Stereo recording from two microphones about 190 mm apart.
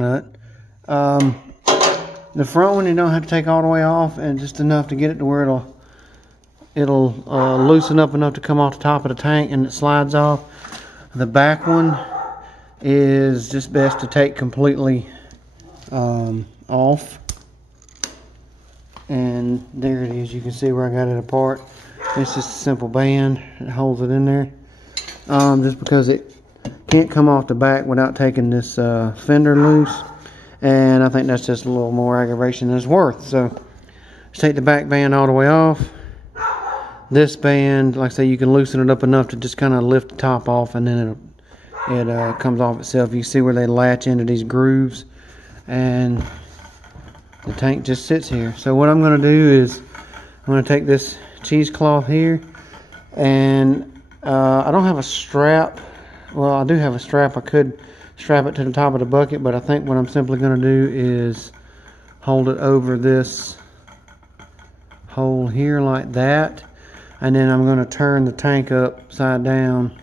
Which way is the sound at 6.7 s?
Centre (ahead or behind).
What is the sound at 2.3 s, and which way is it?
Speech, 10° right (ahead or behind).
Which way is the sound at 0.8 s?
10° right (ahead or behind).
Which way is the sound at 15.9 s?
30° right (ahead or behind).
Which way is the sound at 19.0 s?
5° right (ahead or behind).